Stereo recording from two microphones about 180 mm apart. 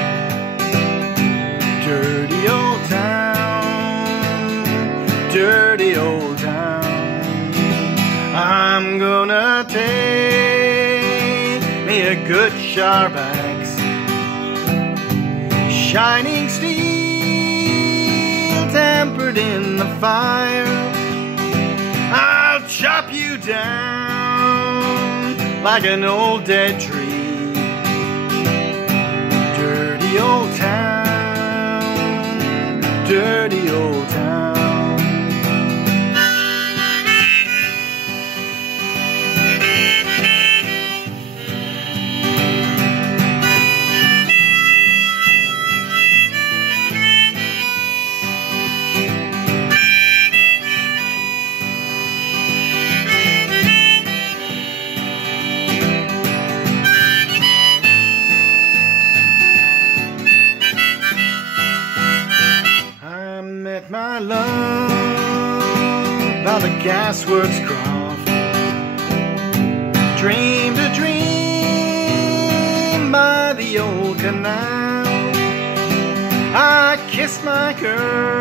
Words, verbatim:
Dirty old town, dirty old town. I'm gonna take me a good sharp axe, shining steel tempered in the fire. I'll chop you down like an old dead tree. Dirty old town, dirty old town. My love by the gasworks croft, dreamed a dream by the old canal. I kissed my girl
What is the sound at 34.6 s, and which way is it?
Music, 25° right (ahead or behind).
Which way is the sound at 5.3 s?
15° right (ahead or behind).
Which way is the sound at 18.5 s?
15° right (ahead or behind).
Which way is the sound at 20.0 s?
15° right (ahead or behind).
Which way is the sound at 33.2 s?
15° right (ahead or behind).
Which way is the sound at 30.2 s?
20° right (ahead or behind).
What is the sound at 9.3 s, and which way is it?
Music, 5° left (ahead or behind).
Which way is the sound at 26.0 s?
15° right (ahead or behind).